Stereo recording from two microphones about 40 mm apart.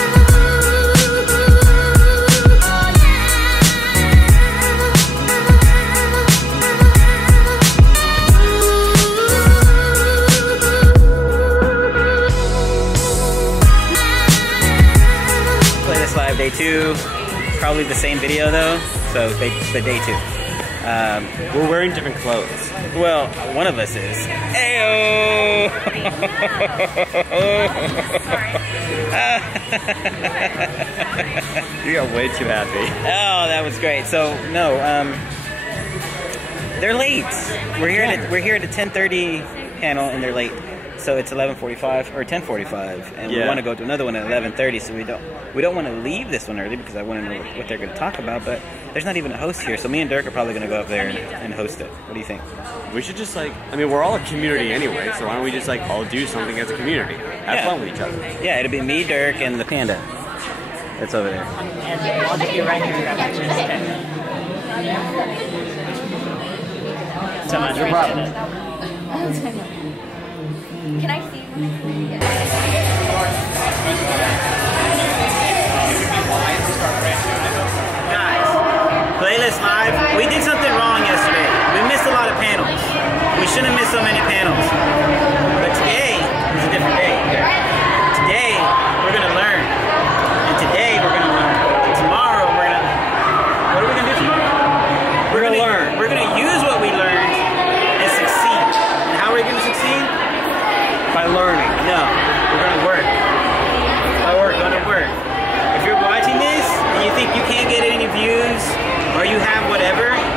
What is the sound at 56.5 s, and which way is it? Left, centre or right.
Speech, centre.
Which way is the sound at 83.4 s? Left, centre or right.
Centre.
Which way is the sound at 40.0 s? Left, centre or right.
Left.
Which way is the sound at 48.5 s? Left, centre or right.
Centre.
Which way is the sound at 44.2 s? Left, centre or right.
Centre.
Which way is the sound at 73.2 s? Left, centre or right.
Left.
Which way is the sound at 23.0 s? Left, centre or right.
Centre.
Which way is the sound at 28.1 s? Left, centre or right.
Left.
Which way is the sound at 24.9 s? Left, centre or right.
Left.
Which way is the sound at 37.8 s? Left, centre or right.
Centre.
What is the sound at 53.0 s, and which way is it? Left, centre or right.
Speech, centre.